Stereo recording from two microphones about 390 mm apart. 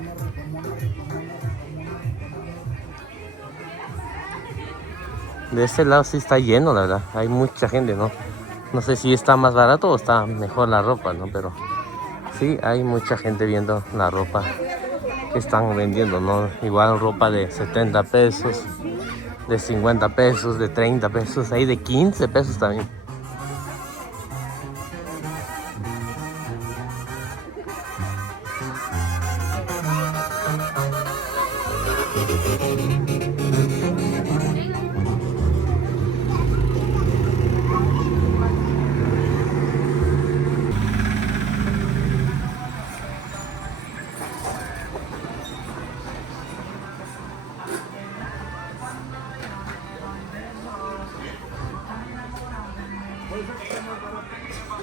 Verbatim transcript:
De este lado sí está lleno, la verdad. Hay mucha gente, ¿no? No sé si está más barato o está mejor la ropa, ¿no? Pero sí, hay mucha gente viendo la ropa que están vendiendo, ¿no? Igual ropa de setenta pesos, de cincuenta pesos, de treinta pesos, hay de quince pesos también.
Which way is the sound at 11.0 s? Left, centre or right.
Centre.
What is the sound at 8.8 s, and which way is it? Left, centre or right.
Speech, left.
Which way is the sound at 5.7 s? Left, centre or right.
Centre.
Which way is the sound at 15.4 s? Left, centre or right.
Centre.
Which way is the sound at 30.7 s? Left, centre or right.
Centre.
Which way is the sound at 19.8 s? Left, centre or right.
Centre.